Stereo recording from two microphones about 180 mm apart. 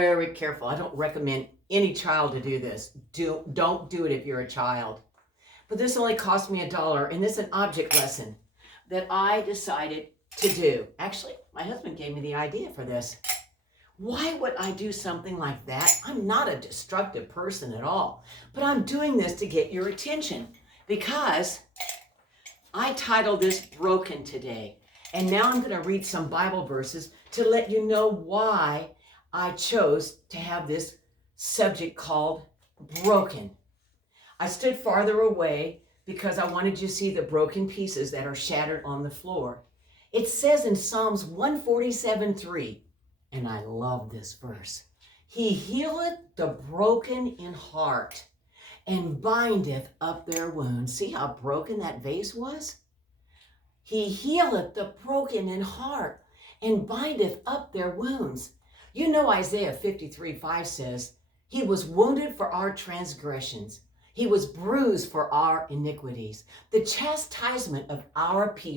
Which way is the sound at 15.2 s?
15° right (ahead or behind).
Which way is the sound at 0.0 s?
5° right (ahead or behind).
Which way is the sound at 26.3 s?
20° right (ahead or behind).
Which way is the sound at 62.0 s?
20° right (ahead or behind).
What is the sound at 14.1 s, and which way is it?
Speech, 5° left (ahead or behind).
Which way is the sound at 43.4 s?
20° right (ahead or behind).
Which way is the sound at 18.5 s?
20° right (ahead or behind).